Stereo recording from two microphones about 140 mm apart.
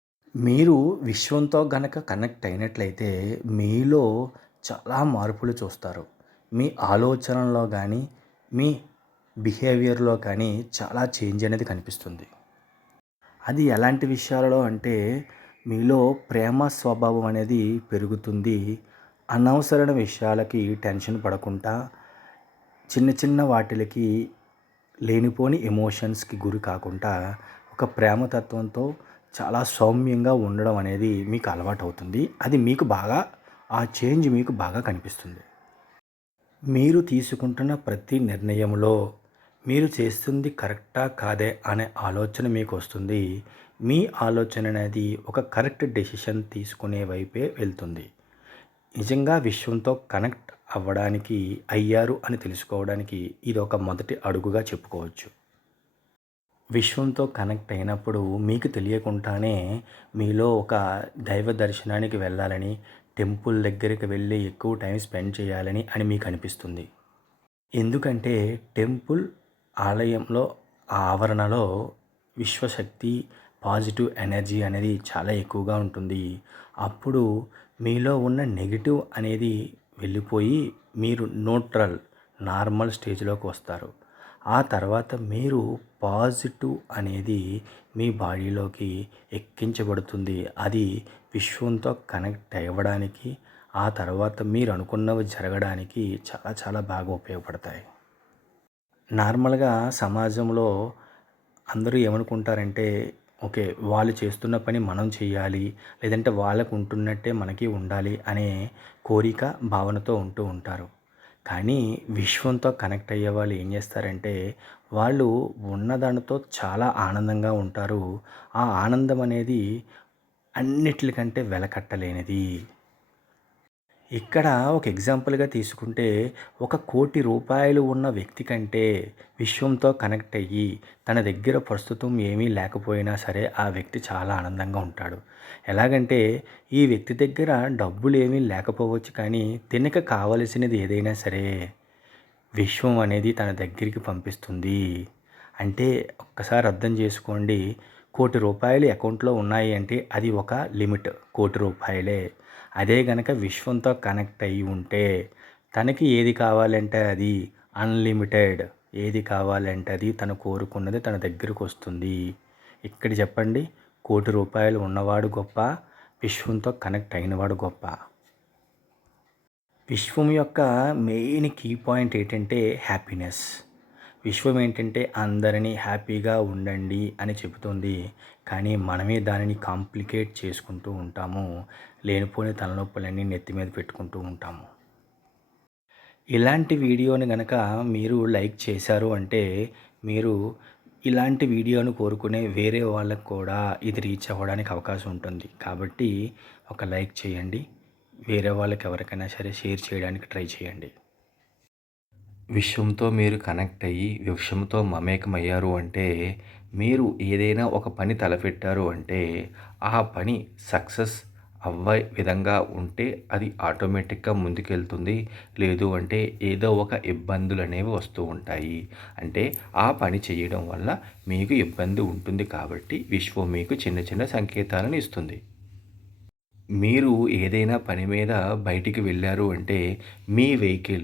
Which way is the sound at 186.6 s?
10° left (ahead or behind).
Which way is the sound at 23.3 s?
20° left (ahead or behind).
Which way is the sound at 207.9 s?
5° left (ahead or behind).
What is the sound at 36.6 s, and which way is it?
Speech, 15° left (ahead or behind).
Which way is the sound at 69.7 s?
20° left (ahead or behind).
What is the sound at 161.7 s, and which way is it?
Speech, 10° left (ahead or behind).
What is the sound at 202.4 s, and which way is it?
Speech, 10° left (ahead or behind).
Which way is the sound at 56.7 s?
15° left (ahead or behind).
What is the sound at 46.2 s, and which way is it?
Speech, 10° left (ahead or behind).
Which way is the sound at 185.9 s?
10° left (ahead or behind).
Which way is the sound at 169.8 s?
15° left (ahead or behind).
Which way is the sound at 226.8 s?
10° left (ahead or behind).